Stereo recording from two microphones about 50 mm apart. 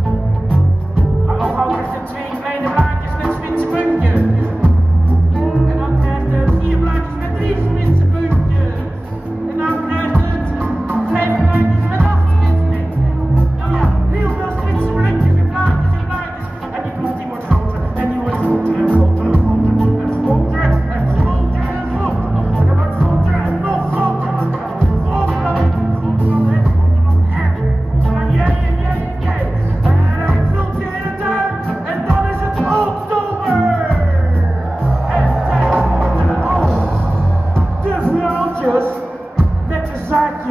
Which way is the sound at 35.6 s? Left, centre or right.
Centre.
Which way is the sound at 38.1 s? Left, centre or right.
Centre.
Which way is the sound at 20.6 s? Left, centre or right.
Right.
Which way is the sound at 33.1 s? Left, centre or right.
Centre.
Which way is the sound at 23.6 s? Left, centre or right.
Right.